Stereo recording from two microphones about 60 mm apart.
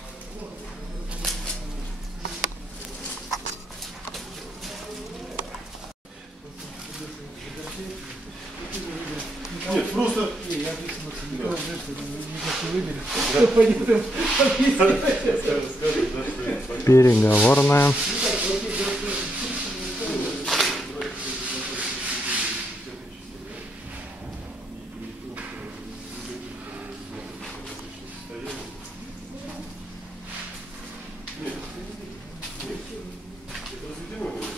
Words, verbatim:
Нет, просто... Не, я объясню, никого жертвы не выберет. Что пойдет, переговорная.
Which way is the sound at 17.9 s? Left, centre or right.
Centre.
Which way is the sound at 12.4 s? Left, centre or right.
Centre.